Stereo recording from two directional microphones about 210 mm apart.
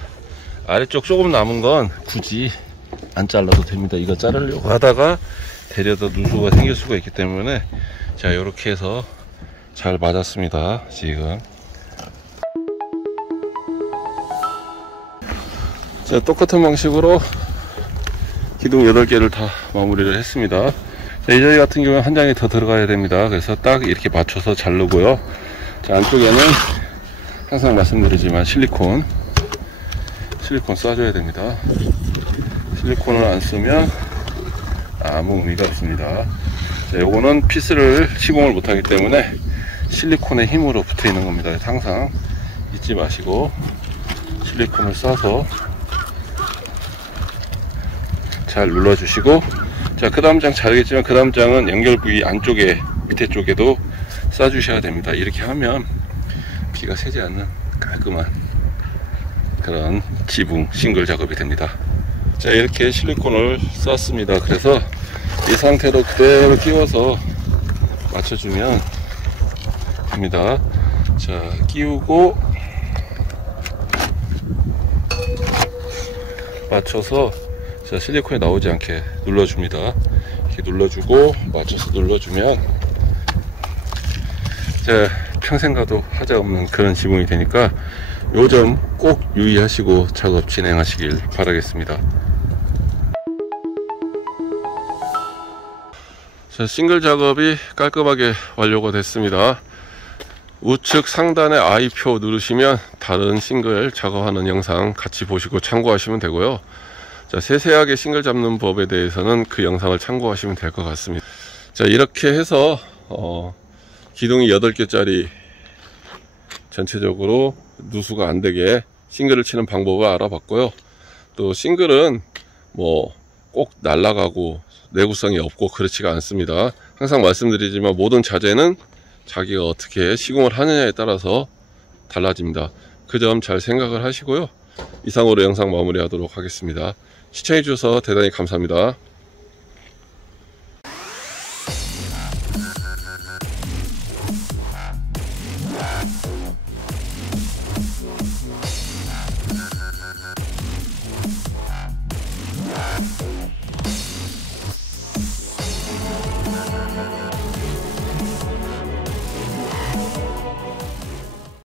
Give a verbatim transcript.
아래쪽 조금 남은 건 굳이 안 잘라도 됩니다. 이거 자르려고 하다가 대려 더 누수가 생길 수가 있기 때문에 자, 이렇게 해서 잘 맞았습니다. 지금 자, 똑같은 방식으로 기둥 여덟 개를 다 마무리를 했습니다. 자, 이 자리 같은 경우에 한 장이 더 들어가야 됩니다. 그래서 딱 이렇게 맞춰서 자르고요. 자, 안쪽에는 항상 말씀드리지만 실리콘 실리콘 쏴줘야 됩니다. 실리콘을 안 쓰면 아무 의미가 없습니다. 자, 요거는 피스를 시공을 못하기 때문에 실리콘의 힘으로 붙어 있는 겁니다. 항상 잊지 마시고 실리콘을 쏴서 잘 눌러 주시고, 자, 그 다음 장 자르겠지만 그 다음 장은 연결 부위 안쪽에 밑에 쪽에도 쏴 주셔야 됩니다. 이렇게 하면 비가 새지 않는 깔끔한 그런 지붕 싱글 작업이 됩니다. 자, 이렇게 실리콘을 쐈습니다. 그래서 이 상태로 그대로 끼워서 맞춰주면 됩니다. 자, 끼우고 맞춰서 자, 실리콘이 나오지 않게 눌러줍니다. 이렇게 눌러주고 맞춰서 눌러주면 자, 평생 가도 하자 없는 그런 지붕이 되니까 요 점 꼭 유의하시고 작업 진행하시길 바라겠습니다. 자, 싱글 작업이 깔끔하게 완료가 됐습니다. 우측 상단에 I표 누르시면 다른 싱글 작업하는 영상 같이 보시고 참고하시면 되고요. 자, 세세하게 싱글 잡는 법에 대해서는 그 영상을 참고하시면 될 것 같습니다. 자, 이렇게 해서 어, 기둥이 여덟 개짜리 전체적으로 누수가 안되게 싱글을 치는 방법을 알아봤고요. 또 싱글은 뭐 꼭 날아가고 내구성이 없고 그렇지가 않습니다. 항상 말씀드리지만 모든 자재는 자기가 어떻게 시공을 하느냐에 따라서 달라집니다. 그 점 잘 생각을 하시고요. 이상으로 영상 마무리하도록 하겠습니다. 시청해 주셔서 대단히 감사합니다.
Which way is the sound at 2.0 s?
20° left (ahead or behind).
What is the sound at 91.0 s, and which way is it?
Speech, 5° left (ahead or behind).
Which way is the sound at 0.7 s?
Centre (ahead or behind).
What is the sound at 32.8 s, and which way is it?
Speech, 15° left (ahead or behind).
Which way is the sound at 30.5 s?
15° left (ahead or behind).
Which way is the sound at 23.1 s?
Centre (ahead or behind).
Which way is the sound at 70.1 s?
5° left (ahead or behind).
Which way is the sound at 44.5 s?
15° left (ahead or behind).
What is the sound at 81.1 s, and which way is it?
Speech, 20° right (ahead or behind).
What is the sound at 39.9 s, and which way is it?
Speech, 15° left (ahead or behind).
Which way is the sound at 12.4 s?
Centre (ahead or behind).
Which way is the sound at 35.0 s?
15° left (ahead or behind).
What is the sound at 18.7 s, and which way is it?
Speech, 15° left (ahead or behind).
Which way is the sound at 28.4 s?
5° left (ahead or behind).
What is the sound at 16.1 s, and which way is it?
Speech, centre (ahead or behind).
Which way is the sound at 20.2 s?
5° left (ahead or behind).